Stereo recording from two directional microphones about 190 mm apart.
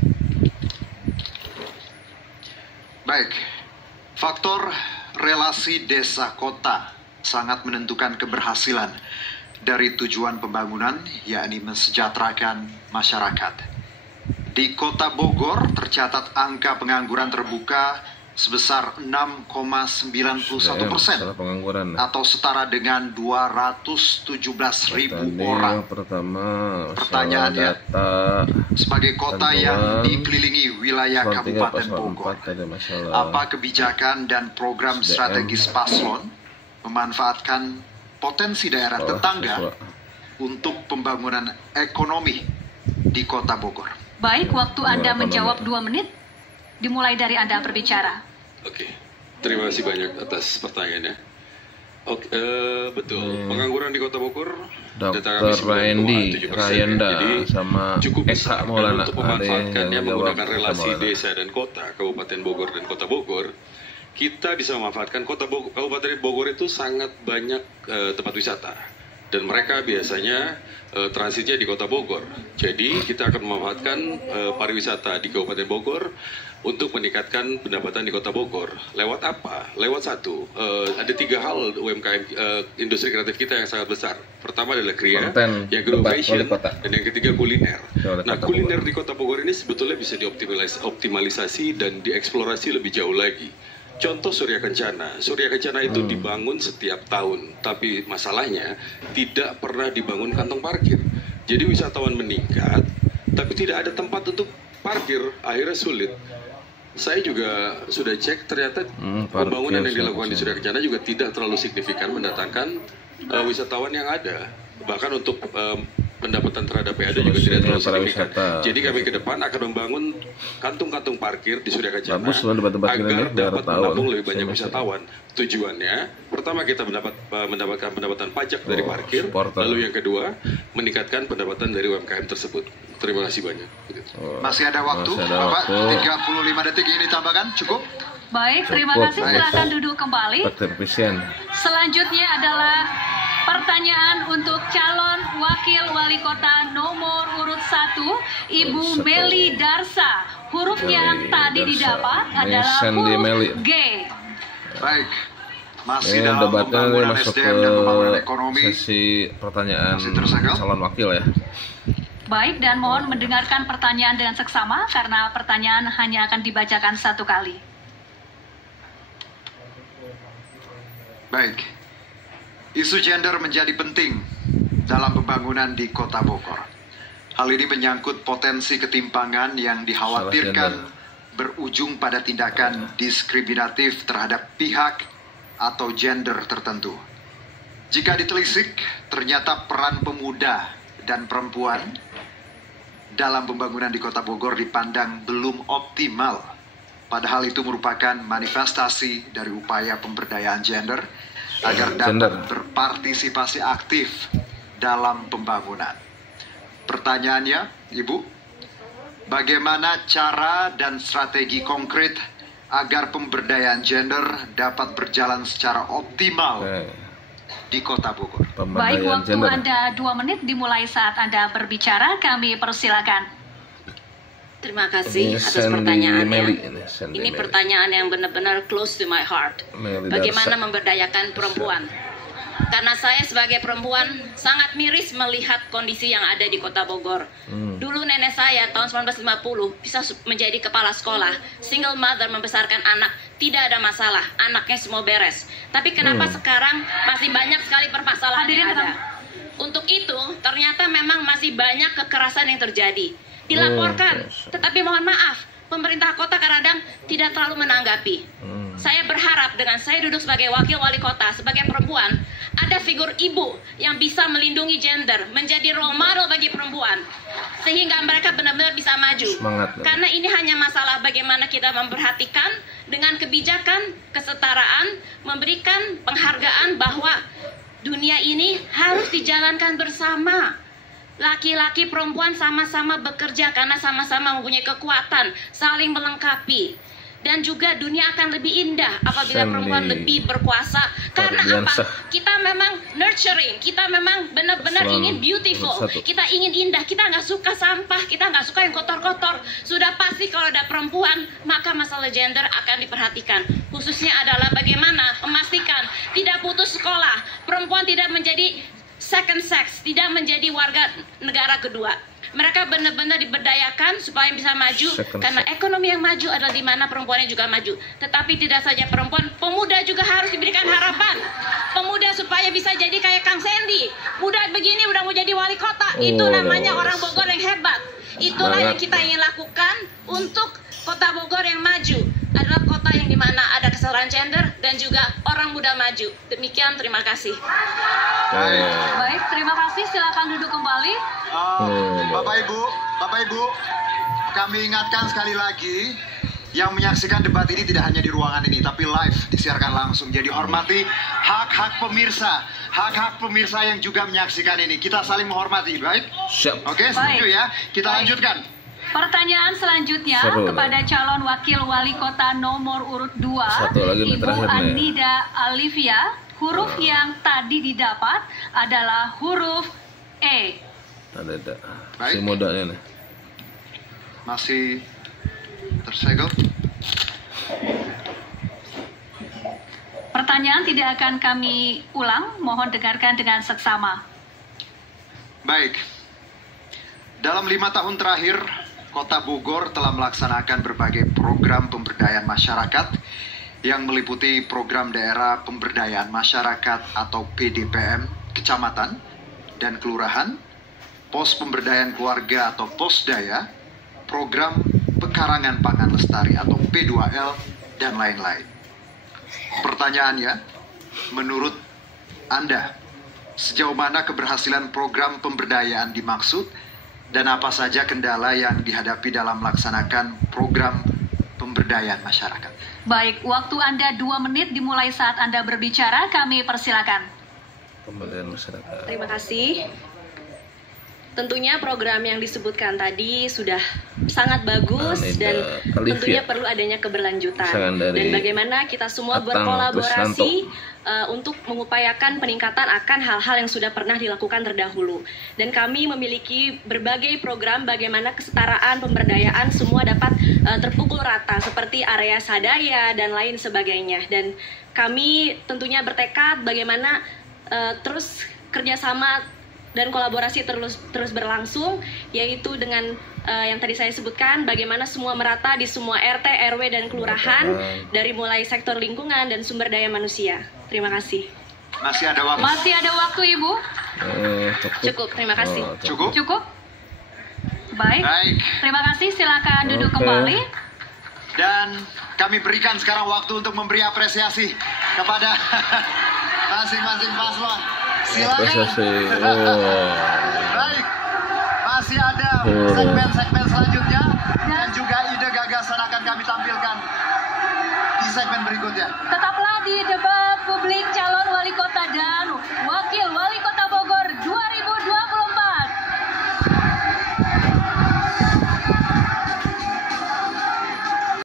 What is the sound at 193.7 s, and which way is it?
A man's voice, 25° right (ahead or behind).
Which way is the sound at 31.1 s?
10° left (ahead or behind).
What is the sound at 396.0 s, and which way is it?
A man's voice, 10° left (ahead or behind).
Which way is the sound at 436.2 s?
20° right (ahead or behind).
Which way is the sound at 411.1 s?
20° right (ahead or behind).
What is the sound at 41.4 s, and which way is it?
A man's voice, 25° right (ahead or behind).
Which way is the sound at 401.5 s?
20° right (ahead or behind).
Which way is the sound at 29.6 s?
10° left (ahead or behind).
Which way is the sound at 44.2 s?
25° right (ahead or behind).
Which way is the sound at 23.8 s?
25° right (ahead or behind).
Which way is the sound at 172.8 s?
25° right (ahead or behind).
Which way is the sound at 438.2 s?
20° right (ahead or behind).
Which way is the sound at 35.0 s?
10° left (ahead or behind).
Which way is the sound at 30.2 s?
25° right (ahead or behind).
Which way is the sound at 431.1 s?
20° right (ahead or behind).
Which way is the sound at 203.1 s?
25° right (ahead or behind).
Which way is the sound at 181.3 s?
25° right (ahead or behind).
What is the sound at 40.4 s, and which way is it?
A man's voice, 25° right (ahead or behind).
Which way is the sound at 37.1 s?
25° right (ahead or behind).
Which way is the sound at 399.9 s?
10° left (ahead or behind).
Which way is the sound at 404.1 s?
5° left (ahead or behind).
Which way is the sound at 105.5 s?
25° right (ahead or behind).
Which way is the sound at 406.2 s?
25° right (ahead or behind).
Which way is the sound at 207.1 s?
25° right (ahead or behind).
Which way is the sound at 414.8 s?
10° left (ahead or behind).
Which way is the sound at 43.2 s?
5° left (ahead or behind).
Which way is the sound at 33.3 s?
25° right (ahead or behind).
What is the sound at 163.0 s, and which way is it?
A woman's voice, 20° right (ahead or behind).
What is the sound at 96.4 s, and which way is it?
A man's voice, 25° right (ahead or behind).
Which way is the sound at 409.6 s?
20° right (ahead or behind).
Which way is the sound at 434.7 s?
10° left (ahead or behind).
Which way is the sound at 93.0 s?
25° right (ahead or behind).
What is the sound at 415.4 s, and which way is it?
Speech, 20° right (ahead or behind).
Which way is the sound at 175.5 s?
25° right (ahead or behind).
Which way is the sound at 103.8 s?
5° left (ahead or behind).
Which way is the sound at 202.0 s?
10° left (ahead or behind).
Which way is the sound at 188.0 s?
25° right (ahead or behind).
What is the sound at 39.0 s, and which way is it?
Speech, 10° left (ahead or behind).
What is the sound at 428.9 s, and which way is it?
A woman's voice, 20° right (ahead or behind).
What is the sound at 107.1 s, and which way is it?
A man's voice, 20° right (ahead or behind).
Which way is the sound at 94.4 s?
20° right (ahead or behind).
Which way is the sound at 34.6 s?
10° right (ahead or behind).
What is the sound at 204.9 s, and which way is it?
Speech, 5° left (ahead or behind).